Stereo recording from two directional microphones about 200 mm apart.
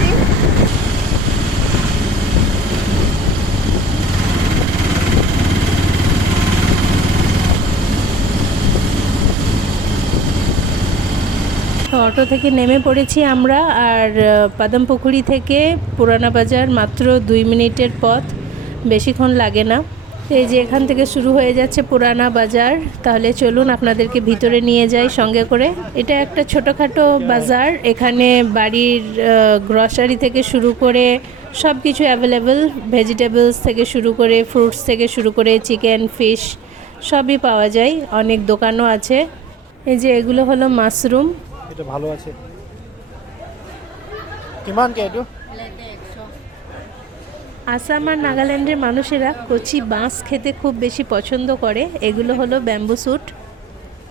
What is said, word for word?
Auto থেকে নেমে পড়েছি আমরা। আর বাদামপুকুরি থেকে পুরানা বাজার মাত্র দুই মিনিটের পথ, বেশিক্ষণ লাগে না। এই যে এখান থেকে শুরু হয়ে যাচ্ছে পুরানা বাজার। তাহলে চলুন আপনাদেরকে ভিতরে নিয়ে যাই সঙ্গে করে। এটা একটা ছোটোখাটো বাজার, এখানে বাড়ির গ্রসারি থেকে শুরু করে সব কিছু অ্যাভেলেবেল, ভেজিটেবলস থেকে শুরু করে ফ্রুটস থেকে শুরু করে চিকেন ফিশ সবই পাওয়া যায়। অনেক দোকানও আছে। এই যে এগুলো হলো মাশরুম, এটা ভালো আছে। কিমান কে এটা? আসাম আর নাগাল্যান্ডের মানুষেরা কচি বাঁশ খেতে খুব বেশি পছন্দ করে। এগুলো হলো ব্যাম্বু স্যুট।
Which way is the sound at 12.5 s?
40° right (ahead or behind).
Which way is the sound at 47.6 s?
50° right (ahead or behind).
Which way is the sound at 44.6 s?
25° left (ahead or behind).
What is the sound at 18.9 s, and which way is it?
A woman's voice, 35° right (ahead or behind).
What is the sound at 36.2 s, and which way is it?
A woman's voice, 35° right (ahead or behind).